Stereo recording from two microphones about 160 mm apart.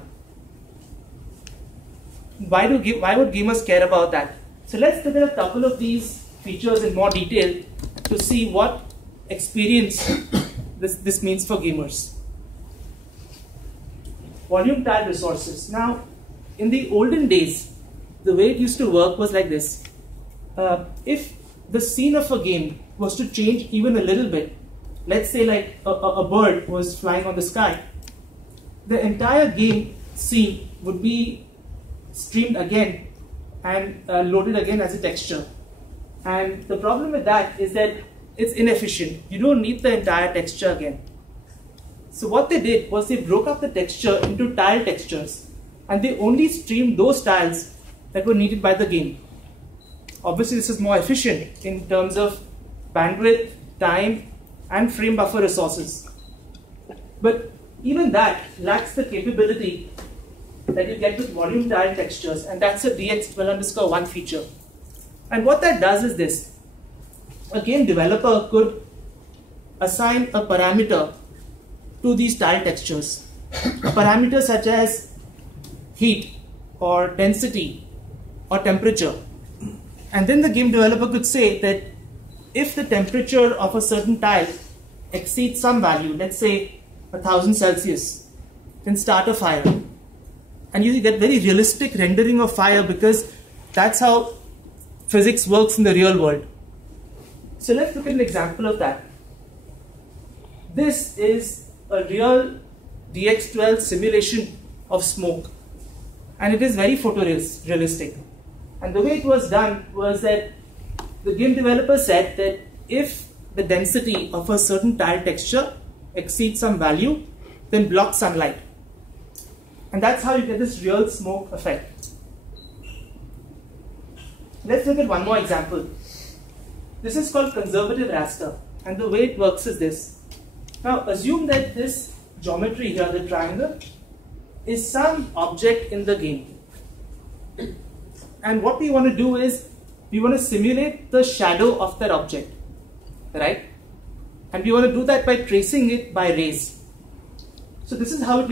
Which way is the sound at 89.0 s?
20° right (ahead or behind).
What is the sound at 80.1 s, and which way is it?
A woman's voice, 20° right (ahead or behind).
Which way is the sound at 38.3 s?
Centre (ahead or behind).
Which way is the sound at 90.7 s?
15° right (ahead or behind).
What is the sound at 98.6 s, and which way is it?
A man's voice, 5° right (ahead or behind).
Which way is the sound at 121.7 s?
5° right (ahead or behind).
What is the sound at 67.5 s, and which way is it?
Speech, 15° right (ahead or behind).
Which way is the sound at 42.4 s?
5° right (ahead or behind).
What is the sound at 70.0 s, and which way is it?
A woman's voice, 20° right (ahead or behind).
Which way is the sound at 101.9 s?
5° right (ahead or behind).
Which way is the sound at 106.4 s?
10° right (ahead or behind).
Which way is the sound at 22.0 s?
20° right (ahead or behind).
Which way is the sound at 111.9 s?
10° right (ahead or behind).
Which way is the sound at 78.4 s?
15° right (ahead or behind).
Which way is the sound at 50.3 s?
10° right (ahead or behind).